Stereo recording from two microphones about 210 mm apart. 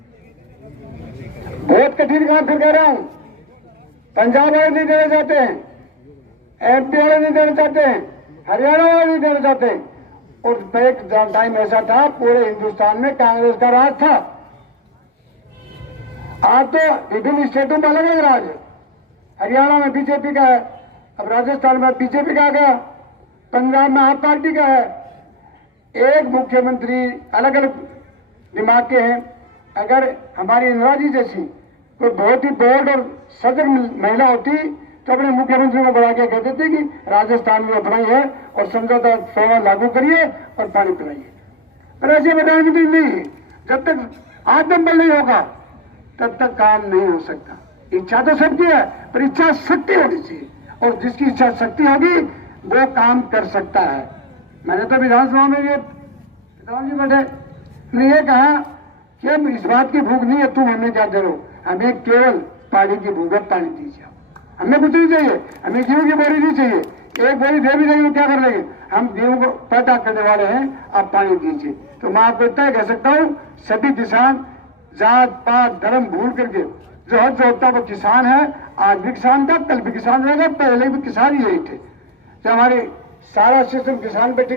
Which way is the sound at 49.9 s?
45° right (ahead or behind).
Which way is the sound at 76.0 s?
45° right (ahead or behind).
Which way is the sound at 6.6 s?
35° right (ahead or behind).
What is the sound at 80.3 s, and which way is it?
Speech, 65° right (ahead or behind).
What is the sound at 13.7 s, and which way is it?
Speech, 60° right (ahead or behind).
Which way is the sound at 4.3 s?
55° right (ahead or behind).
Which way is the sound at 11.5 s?
60° right (ahead or behind).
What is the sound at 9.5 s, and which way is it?
A man's voice, 35° right (ahead or behind).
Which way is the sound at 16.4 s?
50° right (ahead or behind).